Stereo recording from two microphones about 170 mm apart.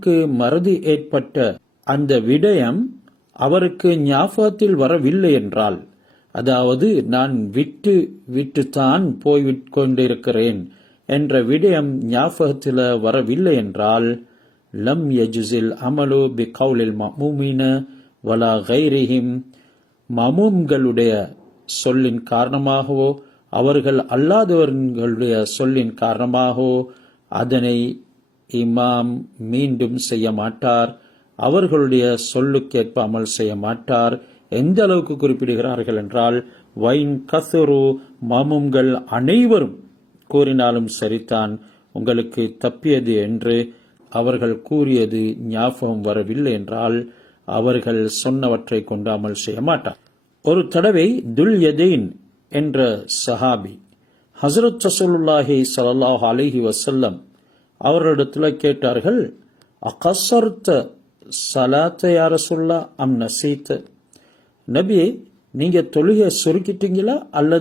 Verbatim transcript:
மறதி ஏற்பட்ட அந்த விடயம் அவருக்கு ஞாபகத்தில் வரவில்லை என்றால், அதாவது நான் விட்டு விட்டுத்தான் போய்விட்டு கொண்டிருக்கிறேன் என்ற விடயம் ஞாபகத்தில் வரவில்லை என்றால், லம் யஜுசில் அமலு பி கௌலில் மஅமூமின வலா கைரிஹிம், மஅமூம்களுடைய சொல்லின் காரணமாகவோ அவர்கள் அல்லாதவர்களுடைய சொல்லின் காரணமாகவோ அதனை இமாம் மீண்டும் செய்ய மாட்டார், அவர்களுடைய சொல்லுக்கேற்ப அமல் செய்ய மாட்டார். எந்த அளவுக்கு குறிப்பிடுகிறார்கள் என்றால், வைன் கசுரு, மாமும்கள் அனைவரும் கூறினாலும் சரிதான் உங்களுக்கு தப்பியது என்று அவர்கள் கூறியது ஞாபகம் வரவில்லை என்றால் அவர்கள் சொன்னவற்றை கொண்டு அமல் செய்ய மாட்டார். ஒரு தடவை துல் யதைன் என்ற சஹாபி ஹஸரத் ரசூலுல்லாஹி ஸல்லல்லாஹு அலைஹி வஸல்லம் அவர்களிடத்தில் கேட்டார்கள், அகஸர்த ஸலாத்த யா ரசூலுல்லாஹ் அம் நஸீத, நபியே நீங்க தொழுகை சுருக்கிட்டீங்களா அல்லது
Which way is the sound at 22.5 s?
30° right (ahead or behind).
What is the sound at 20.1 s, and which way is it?
Speech, 20° right (ahead or behind).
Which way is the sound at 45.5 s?
20° right (ahead or behind).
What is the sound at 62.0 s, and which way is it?
Speech, 20° right (ahead or behind).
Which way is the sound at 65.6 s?
20° right (ahead or behind).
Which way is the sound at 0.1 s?
20° right (ahead or behind).